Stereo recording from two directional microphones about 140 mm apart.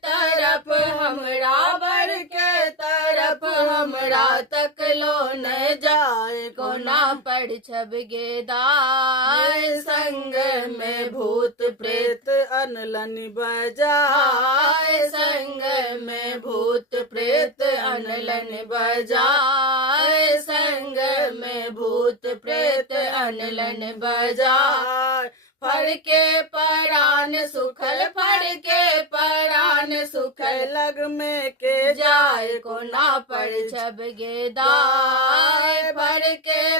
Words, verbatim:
तरफ हमरा बर के तरफ हमरा तकलो न जाए, कोना पड़ छब गेदार संग में भूत प्रेत अनलन बजाए, संग में भूत प्रेत अनलन बजाए, संग में भूत प्रेत अनलन बजाए। फड़के परान सुखल फड़के परान सुखल लग में के जाए, कोना पड़ छब गेदार फड़के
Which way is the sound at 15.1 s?
40° right (ahead or behind).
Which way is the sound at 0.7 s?
35° right (ahead or behind).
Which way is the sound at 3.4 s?
35° right (ahead or behind).